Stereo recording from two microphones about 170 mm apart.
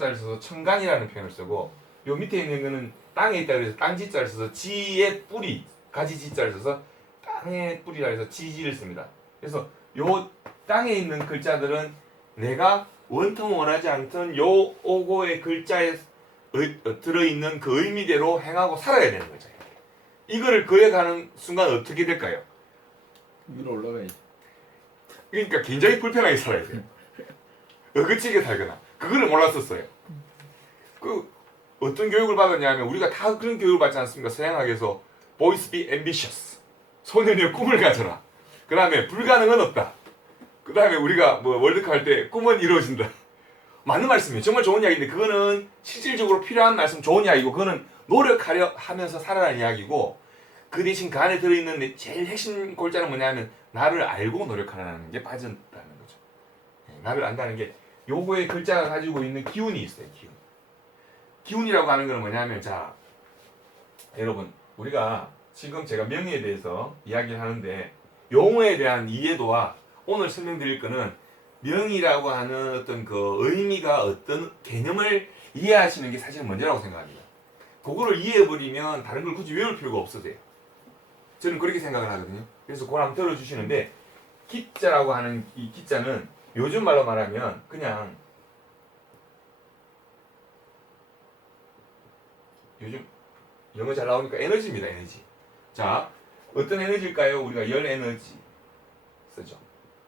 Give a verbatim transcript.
자를 써서 청간이라는 표현을 쓰고, 요 밑에 있는 거는 땅에 있다 그래서 땅지자를 써서 지의 뿌리, 가지지자를 써서 땅의 뿌리라 해서 지지를 씁니다. 그래서 요 땅에 있는 글자들은 내가 원통 원하지 않던 요 오고의 글자에 들어있는 그 의미대로 행하고 살아야 되는 거죠. 이거를 그려가는 순간 어떻게 될까요? 위로 올라가야지. 그러니까 굉장히 불편하게 살아야 돼요. 어긋지게 살거나. 그거를 몰랐었어요. 그 어떤 교육을 받았냐면, 우리가 다 그런 교육을 받지 않습니까? 서양학에서 Boys be ambitious. 소년의 꿈을 가져라. 그 다음에 불가능은 없다. 그 다음에 우리가 뭐 월드컵 할 때 꿈은 이루어진다. 맞는 말씀이에요. 정말 좋은 이야기인데, 그거는 실질적으로 필요한 말씀, 좋은 이야기고, 그거는 노력하려 하면서 살아라는 이야기고, 그 대신 그 안에 들어있는 제일 핵심 골자는 뭐냐면, 나를 알고 노력하라는 게 빠졌다는 거죠. 나를 안다는 게, 요거의 글자가 가지고 있는 기운이 있어요. 기운. 기운이라고 하는 건 뭐냐면, 자, 여러분, 우리가 지금 제가 명예에 대해서 이야기를 하는데, 용어에 대한 이해도와 오늘 설명드릴 거는 명의라고 하는 어떤 그 의미가 어떤 개념을 이해하시는 게 사실 먼저라고 생각합니다. 그거를 이해해버리면 다른 걸 굳이 외울 필요가 없어져요. 저는 그렇게 생각을 하거든요. 그래서 그걸 한번 들어주시는데, 기자라고 하는 이 기자는 요즘 말로 말하면 그냥 요즘 영어 잘 나오니까 에너지입니다. 에너지. 자, 어떤 에너지일까요? 우리가 열 에너지 쓰죠.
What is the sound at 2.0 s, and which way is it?
A man's voice, centre (ahead or behind).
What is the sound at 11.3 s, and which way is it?
A man's voice, 5° right (ahead or behind).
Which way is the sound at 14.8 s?
Centre (ahead or behind).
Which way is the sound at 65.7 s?
Centre (ahead or behind).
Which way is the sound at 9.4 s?
Centre (ahead or behind).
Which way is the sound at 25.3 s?
Centre (ahead or behind).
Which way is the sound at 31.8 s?
5° left (ahead or behind).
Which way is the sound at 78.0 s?
15° left (ahead or behind).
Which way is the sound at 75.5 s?
10° left (ahead or behind).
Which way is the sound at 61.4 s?
10° left (ahead or behind).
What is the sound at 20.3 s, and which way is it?
A man's voice, 5° left (ahead or behind).